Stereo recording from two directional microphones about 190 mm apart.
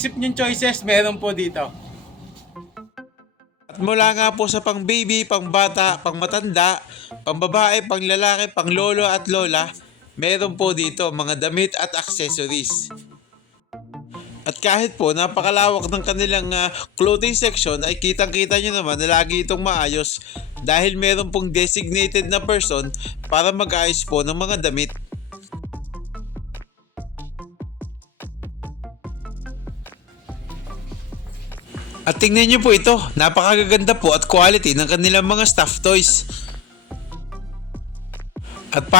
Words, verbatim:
Isip yung choices, meron po dito. At mula nga po sa pang baby, pang bata, pang matanda, pang babae, pang lalaki, pang lolo at lola, meron po dito mga damit at accessories. At kahit po napakalawak ng kanilang uh, clothing section ay kitang-kita nyo naman na lagi itong maayos dahil meron pong designated na person para mag-ayos po ng mga damit. At tingnan nyo po ito, napakaganda po at quality ng kanilang mga stuffed toys. At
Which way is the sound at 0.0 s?
5° left (ahead or behind).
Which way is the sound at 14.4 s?
35° left (ahead or behind).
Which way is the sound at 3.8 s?
35° left (ahead or behind).